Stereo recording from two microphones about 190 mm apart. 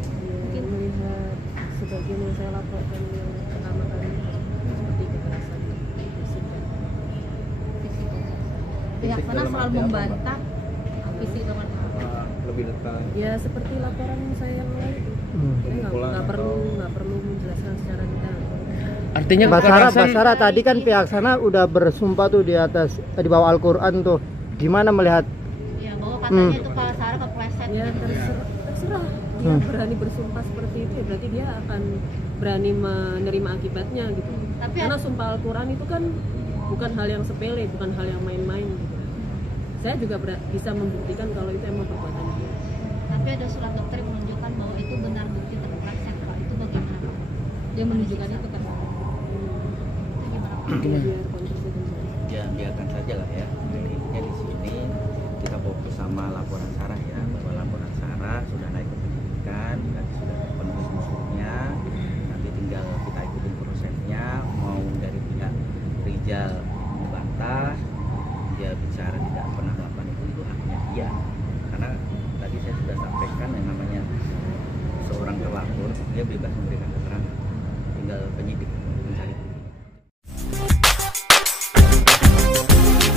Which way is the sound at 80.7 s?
Centre (ahead or behind).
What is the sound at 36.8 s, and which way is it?
Speech, 10° right (ahead or behind).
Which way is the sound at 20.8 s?
10° left (ahead or behind).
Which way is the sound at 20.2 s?
10° left (ahead or behind).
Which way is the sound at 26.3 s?
15° left (ahead or behind).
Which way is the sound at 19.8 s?
50° left (ahead or behind).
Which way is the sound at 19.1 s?
45° left (ahead or behind).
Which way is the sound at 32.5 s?
10° right (ahead or behind).